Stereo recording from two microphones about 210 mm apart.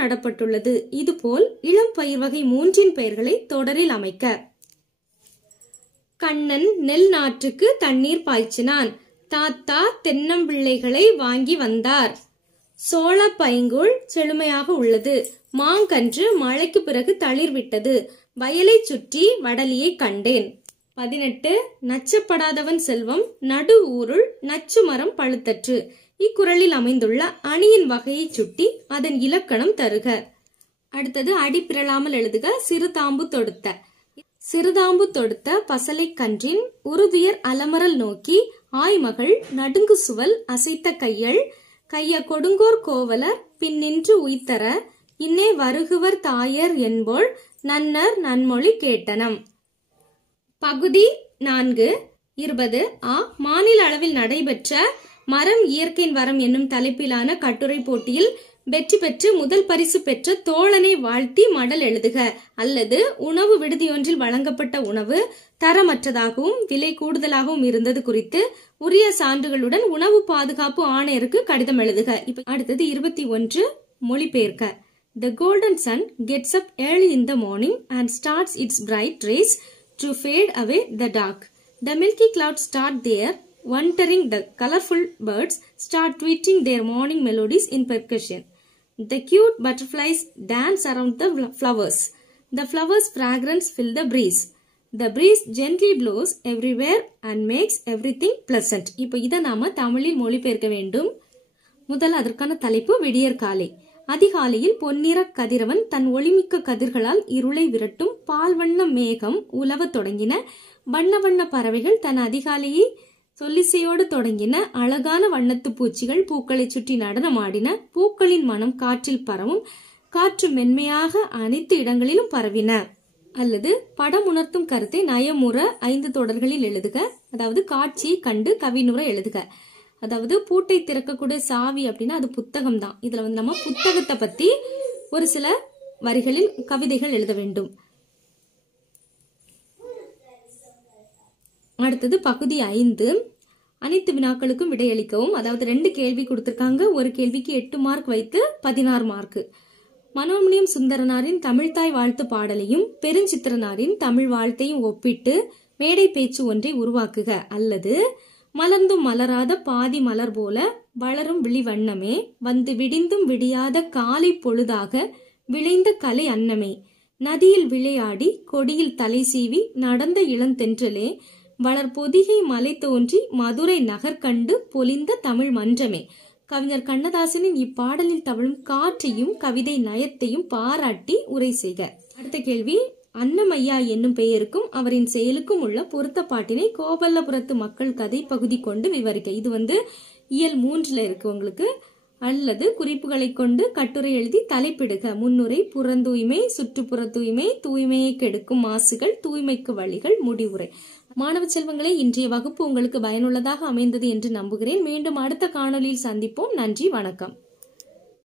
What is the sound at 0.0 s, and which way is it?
A woman's voice, 20° left (ahead or behind).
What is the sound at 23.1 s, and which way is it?
A woman's voice, 20° left (ahead or behind).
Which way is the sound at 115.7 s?
20° left (ahead or behind).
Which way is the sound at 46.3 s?
15° left (ahead or behind).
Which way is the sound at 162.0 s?
25° left (ahead or behind).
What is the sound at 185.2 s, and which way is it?
A woman's voice, 20° left (ahead or behind).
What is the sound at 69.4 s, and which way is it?
A woman's voice, 20° left (ahead or behind).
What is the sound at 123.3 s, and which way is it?
A woman's voice, 25° left (ahead or behind).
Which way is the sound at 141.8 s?
25° left (ahead or behind).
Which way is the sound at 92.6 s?
20° left (ahead or behind).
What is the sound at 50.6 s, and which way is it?
Speech, 25° left (ahead or behind).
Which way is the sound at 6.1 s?
20° left (ahead or behind).